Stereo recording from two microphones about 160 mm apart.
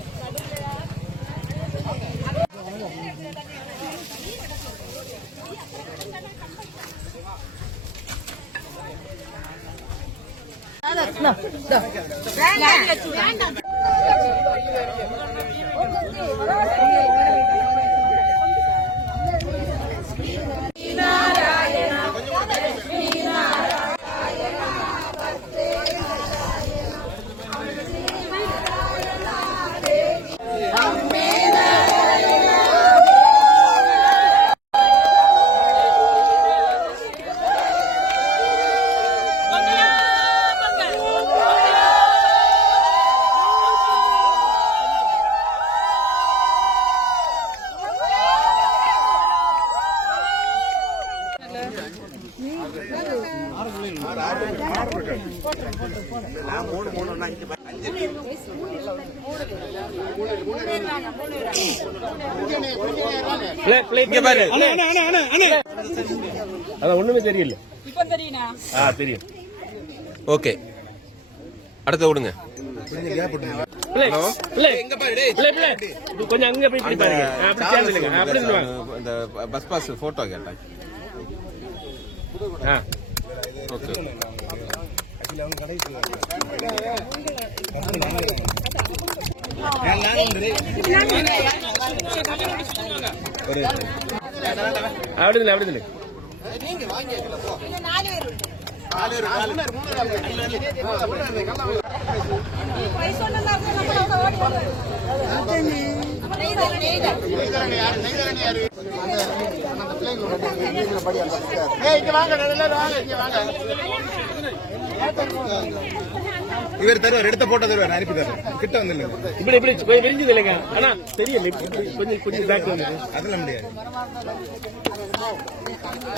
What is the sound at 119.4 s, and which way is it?
Speech, 30° right (ahead or behind).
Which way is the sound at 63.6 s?
30° right (ahead or behind).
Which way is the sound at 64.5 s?
50° left (ahead or behind).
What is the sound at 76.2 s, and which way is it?
Speech, 50° right (ahead or behind).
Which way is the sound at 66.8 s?
30° right (ahead or behind).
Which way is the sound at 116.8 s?
90° left.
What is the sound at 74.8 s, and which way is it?
Speech, 80° left.